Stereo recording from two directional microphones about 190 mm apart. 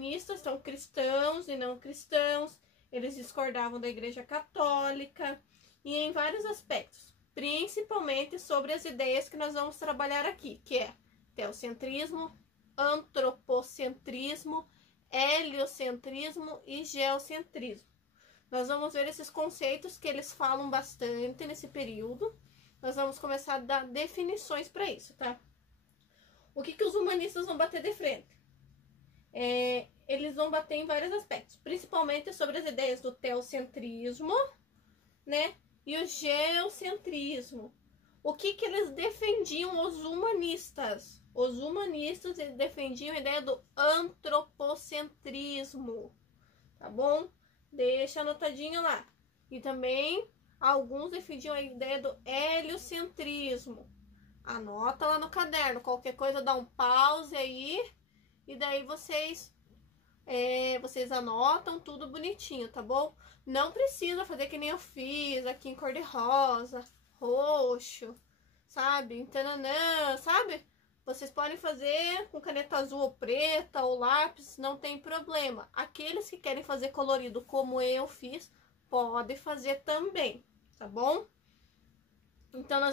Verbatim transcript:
Estão cristãos e não cristãos, eles discordavam da Igreja Católica e em vários aspectos, principalmente sobre as ideias que nós vamos trabalhar aqui, que é teocentrismo, antropocentrismo, heliocentrismo e geocentrismo. Nós vamos ver esses conceitos que eles falam bastante nesse período. Nós vamos começar a dar definições para isso, tá? O que que os humanistas vão bater de frente? É, eles vão bater em vários aspectos, principalmente sobre as ideias do teocentrismo, né, e o geocentrismo. O que que eles defendiam, os humanistas? Os humanistas eles defendiam a ideia do antropocentrismo, tá bom? Deixa anotadinho lá. E também alguns defendiam a ideia do heliocentrismo. Anota lá no caderno, qualquer coisa dá um pause aí. E daí vocês, é, vocês anotam tudo bonitinho, tá bom? Não precisa fazer que nem eu fiz aqui em cor de rosa, roxo, sabe? Tananã, sabe? Vocês podem fazer com caneta azul ou preta ou lápis, não tem problema. Aqueles que querem fazer colorido como eu fiz, podem fazer também, tá bom? Então, nós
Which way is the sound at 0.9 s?
30° left (ahead or behind).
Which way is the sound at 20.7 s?
35° left (ahead or behind).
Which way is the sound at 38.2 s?
35° left (ahead or behind).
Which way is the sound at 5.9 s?
35° left (ahead or behind).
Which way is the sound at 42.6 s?
35° left (ahead or behind).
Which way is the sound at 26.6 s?
35° left (ahead or behind).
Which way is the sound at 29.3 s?
40° left (ahead or behind).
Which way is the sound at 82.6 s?
35° left (ahead or behind).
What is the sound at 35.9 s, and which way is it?
A woman's voice, 35° left (ahead or behind).